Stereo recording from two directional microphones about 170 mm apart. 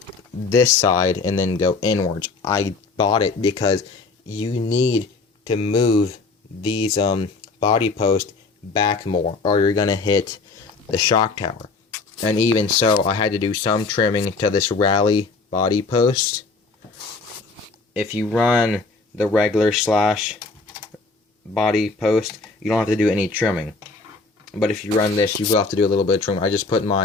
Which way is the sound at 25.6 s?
35° left (ahead or behind).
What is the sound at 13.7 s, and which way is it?
Speech, 25° left (ahead or behind).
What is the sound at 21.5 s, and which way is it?
Speech, centre (ahead or behind).